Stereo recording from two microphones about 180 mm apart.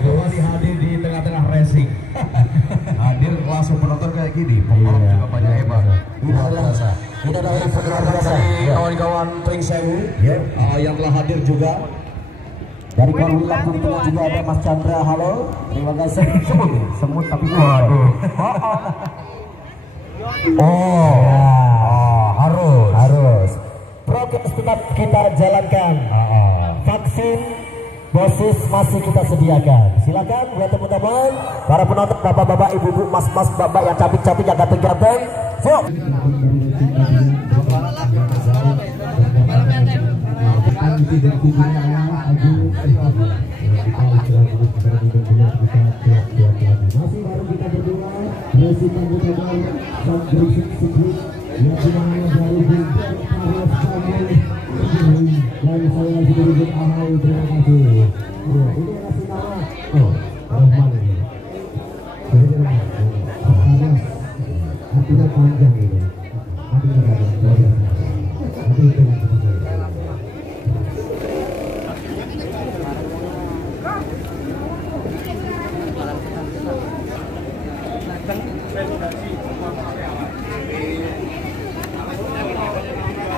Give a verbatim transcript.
hadir di tengah-tengah racing. Hadir langsung penonton kayak gini, pembalap juga banyak hebat. Ini adalah ini adalah event luar biasa dari kawan-kawan Pring Sewu yang telah hadir juga. Dari Korwil Lampung Tengah juga ada Mas Chandra. Halo, terima kasih. Semut, semut tapi waduh. Oh, oh, harus, harus. Prokes tetap kita jalankan. Vaksin dosis masih kita sediakan. Silakan buat teman-teman, para penonton, bapak-bapak, ibu-ibu, mas-mas, bapak yang cantik-cantik, yang ganteng-ganteng. So. Masih baru kita berdua, racing menggunakan sound racing secret yang dimana dari Bintang Paris Kamil dan saya Zidrudin Ahai. Terima kasih. Oh, ini kasih nama. Oh, Rahman ini. Panas. Artinya panjang ini. Artinya panjang. Nanti itu yang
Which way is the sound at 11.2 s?
35° right (ahead or behind).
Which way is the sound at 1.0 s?
45° left (ahead or behind).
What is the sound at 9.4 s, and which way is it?
A man's voice, 35° right (ahead or behind).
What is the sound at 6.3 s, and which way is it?
A man's voice, 25° right (ahead or behind).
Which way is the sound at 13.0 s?
50° right (ahead or behind).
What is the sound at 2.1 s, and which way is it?
Chuckle, 35° left (ahead or behind).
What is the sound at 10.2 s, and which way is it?
A man's voice, 60° right (ahead or behind).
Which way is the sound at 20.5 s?
Centre (ahead or behind).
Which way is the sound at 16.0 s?
30° left (ahead or behind).